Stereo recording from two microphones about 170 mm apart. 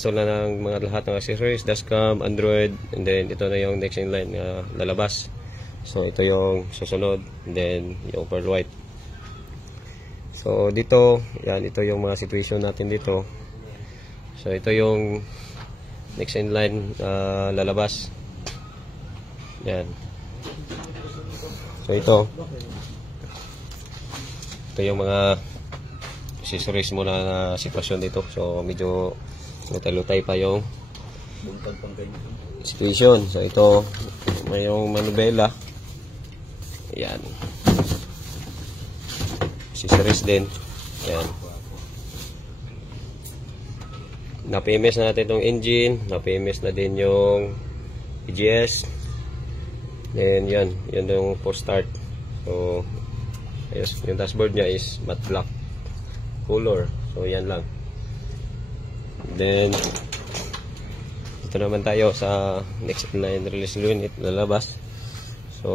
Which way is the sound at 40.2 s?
Centre (ahead or behind).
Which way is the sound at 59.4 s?
30° left (ahead or behind).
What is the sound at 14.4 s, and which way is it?
Speech, centre (ahead or behind).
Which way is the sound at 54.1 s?
5° left (ahead or behind).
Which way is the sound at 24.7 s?
Centre (ahead or behind).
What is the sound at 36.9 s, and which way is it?
Speech, 10° left (ahead or behind).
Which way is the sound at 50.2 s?
20° left (ahead or behind).